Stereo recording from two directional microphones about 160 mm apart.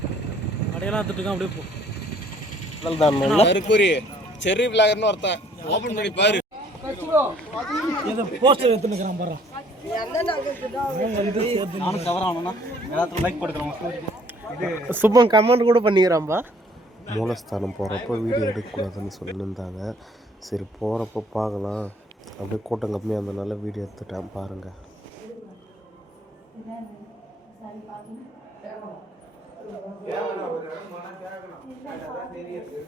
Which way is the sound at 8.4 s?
35° right (ahead or behind).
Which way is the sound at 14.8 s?
10° right (ahead or behind).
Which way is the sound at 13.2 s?
5° right (ahead or behind).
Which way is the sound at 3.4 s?
90° left.